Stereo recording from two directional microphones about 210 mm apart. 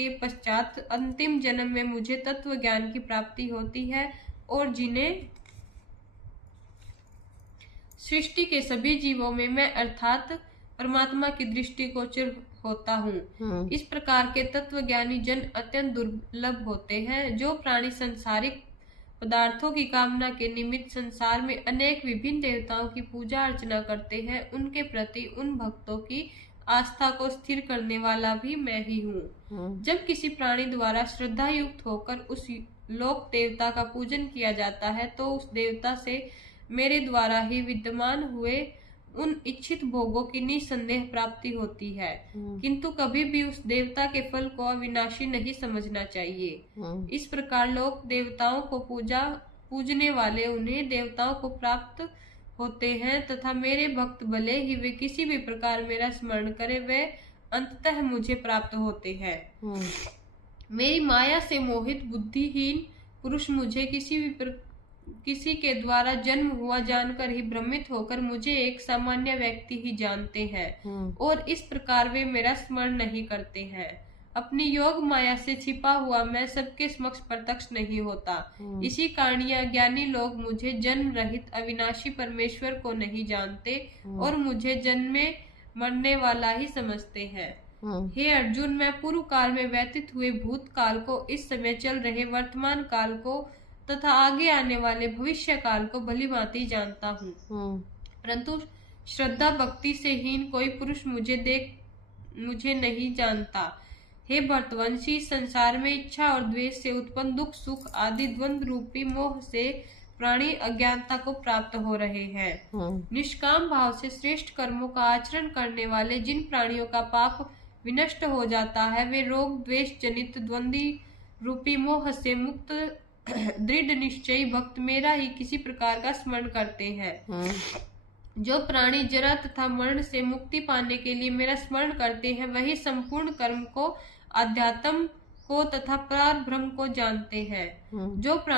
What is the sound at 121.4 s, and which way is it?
Speech, 25° left (ahead or behind).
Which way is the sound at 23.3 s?
25° left (ahead or behind).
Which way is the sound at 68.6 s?
20° left (ahead or behind).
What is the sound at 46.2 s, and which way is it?
A woman's voice, 25° left (ahead or behind).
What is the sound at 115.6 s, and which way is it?
A woman's voice, 25° left (ahead or behind).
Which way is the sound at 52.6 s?
25° left (ahead or behind).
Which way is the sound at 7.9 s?
25° left (ahead or behind).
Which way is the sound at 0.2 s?
20° left (ahead or behind).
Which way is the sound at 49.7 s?
25° left (ahead or behind).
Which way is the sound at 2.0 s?
20° left (ahead or behind).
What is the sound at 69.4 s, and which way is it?
A woman's voice, 25° left (ahead or behind).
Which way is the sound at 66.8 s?
25° left (ahead or behind).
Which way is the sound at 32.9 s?
25° left (ahead or behind).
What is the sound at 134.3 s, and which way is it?
Speech, 25° left (ahead or behind).